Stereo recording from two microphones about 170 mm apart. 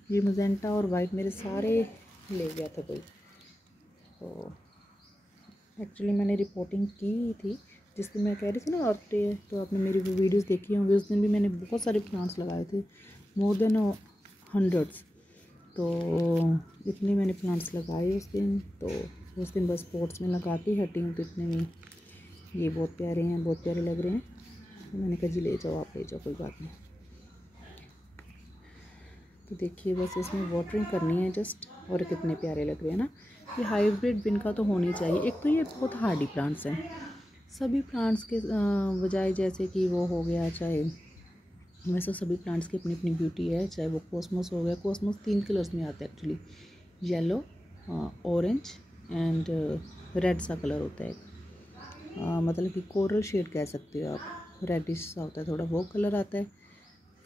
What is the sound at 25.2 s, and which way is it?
Speech, 15° left (ahead or behind).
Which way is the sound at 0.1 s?
15° left (ahead or behind).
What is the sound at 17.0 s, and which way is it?
Speech, 5° left (ahead or behind).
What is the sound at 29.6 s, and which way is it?
A woman's voice, 10° left (ahead or behind).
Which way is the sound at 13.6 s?
15° left (ahead or behind).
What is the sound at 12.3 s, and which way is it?
Speech, 25° left (ahead or behind).